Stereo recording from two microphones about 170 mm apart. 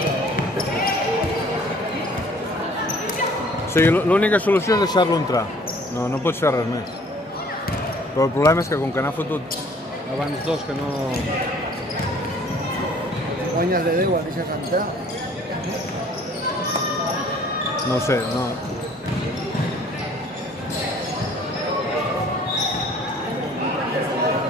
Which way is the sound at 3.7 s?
10° left (ahead or behind).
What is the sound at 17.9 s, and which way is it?
Speech, 15° left (ahead or behind).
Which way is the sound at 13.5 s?
60° right (ahead or behind).